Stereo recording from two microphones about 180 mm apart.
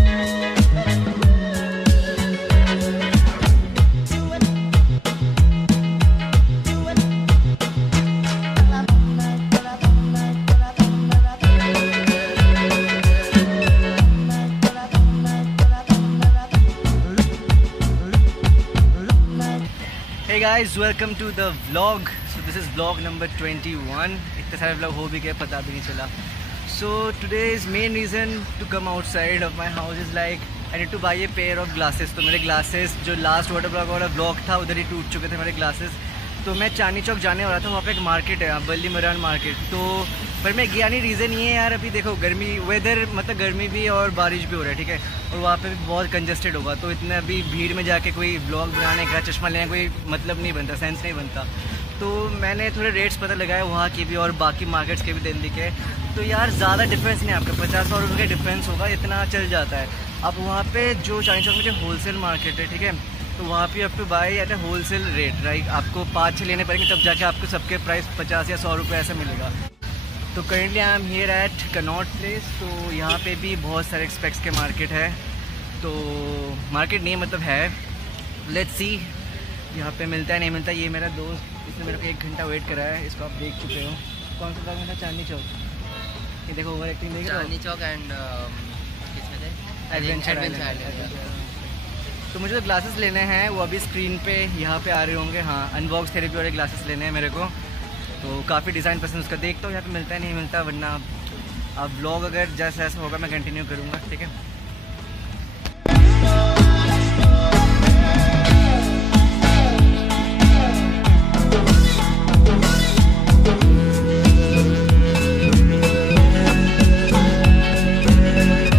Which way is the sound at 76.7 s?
10° right (ahead or behind).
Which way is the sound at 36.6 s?
15° right (ahead or behind).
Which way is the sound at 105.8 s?
Centre (ahead or behind).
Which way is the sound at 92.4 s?
20° right (ahead or behind).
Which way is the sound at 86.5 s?
25° right (ahead or behind).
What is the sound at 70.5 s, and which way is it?
Speech, 15° right (ahead or behind).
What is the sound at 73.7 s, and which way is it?
Speech, 15° right (ahead or behind).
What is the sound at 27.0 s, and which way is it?
Speech, 5° right (ahead or behind).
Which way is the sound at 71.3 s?
15° right (ahead or behind).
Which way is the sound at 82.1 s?
20° right (ahead or behind).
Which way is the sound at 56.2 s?
10° right (ahead or behind).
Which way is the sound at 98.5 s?
15° right (ahead or behind).